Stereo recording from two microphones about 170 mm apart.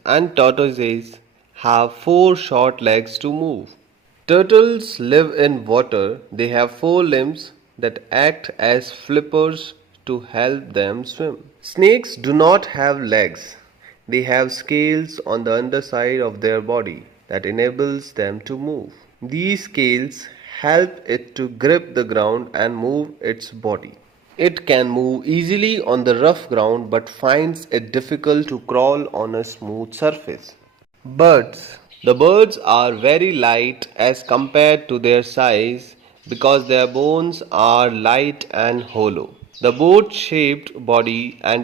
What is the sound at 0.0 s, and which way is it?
Speech, 35° right (ahead or behind).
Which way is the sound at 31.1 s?
35° right (ahead or behind).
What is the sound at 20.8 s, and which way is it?
Speech, 25° right (ahead or behind).